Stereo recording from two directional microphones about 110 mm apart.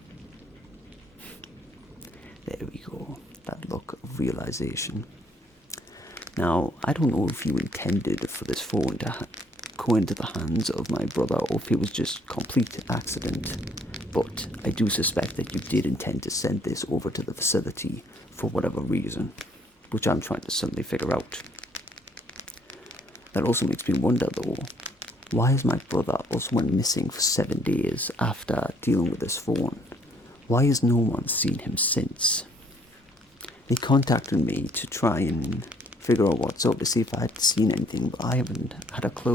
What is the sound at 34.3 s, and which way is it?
Speech, 20° left (ahead or behind).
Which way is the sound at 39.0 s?
15° left (ahead or behind).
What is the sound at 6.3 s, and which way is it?
Speech, 15° left (ahead or behind).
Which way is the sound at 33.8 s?
45° left (ahead or behind).